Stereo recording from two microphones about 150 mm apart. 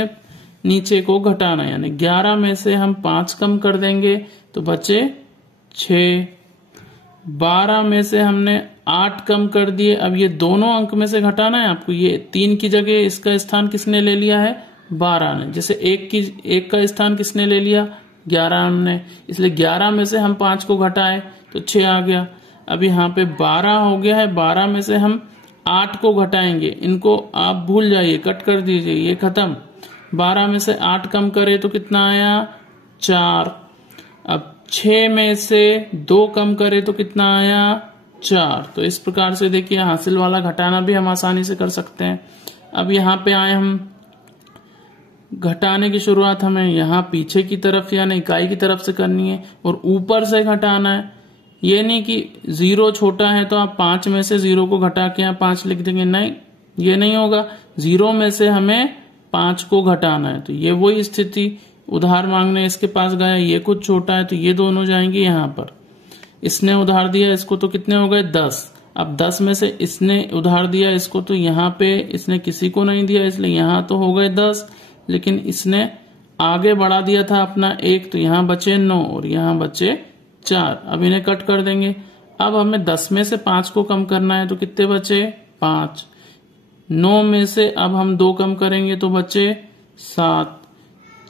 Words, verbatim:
नीचे को घटाना, यानी ग्यारह में से हम पांच कम कर देंगे तो बचे छह। बारह में से हमने आठ कम कर दिए, अब ये दोनों अंक में से घटाना है आपको। ये तीन की जगह इसका स्थान किसने ले लिया है? बारह ने। जैसे एक की एक का स्थान किसने ले लिया? ग्यारह ने। इसलिए ग्यारह में से हम पांच को घटाए तो छह आ गया। अब यहाँ पे बारह हो गया है, बारह में से हम आठ को घटाएंगे, इनको आप भूल जाइए, कट कर दीजिए, ये खत्म। बारह में से आठ कम करे तो कितना आया? चार। अब छह में से दो कम करे तो कितना आया? चार। तो इस प्रकार से देखिए हासिल वाला घटाना भी हम आसानी से कर सकते हैं। अब यहाँ पे आए हम, घटाने की शुरुआत हमें यहाँ पीछे की तरफ यानी इकाई की तरफ से करनी है और ऊपर से घटाना है। ये नहीं कि जीरो छोटा है तो आप पांच में से जीरो को घटा के यहाँ पांच लिख देंगे, नहीं, ये नहीं होगा। जीरो में से हमें पांच को घटाना है। तो ये वही स्थिति, उधार मांगने इसके पास गया, ये कुछ छोटा है तो ये दोनों जाएंगे यहाँ पर। इसने उधार दिया इसको तो कितने हो गए? दस। अब दस में से इसने उधार दिया इसको तो यहाँ पे इसने किसी को नहीं दिया, इसलिए यहाँ तो हो गए दस, लेकिन इसने आगे बढ़ा दिया था अपना एक, तो यहाँ बचे नौ और यहाँ बचे चार। अब इन्हें कट कर देंगे। अब हमें दस में से पांच को कम करना है तो कितने बचे? पांच। नौ में से अब हम दो कम करेंगे तो बचे सात।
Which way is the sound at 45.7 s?
35° left (ahead or behind).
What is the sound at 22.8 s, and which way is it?
Speech, 40° left (ahead or behind).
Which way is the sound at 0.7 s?
40° left (ahead or behind).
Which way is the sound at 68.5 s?
40° left (ahead or behind).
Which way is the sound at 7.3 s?
40° left (ahead or behind).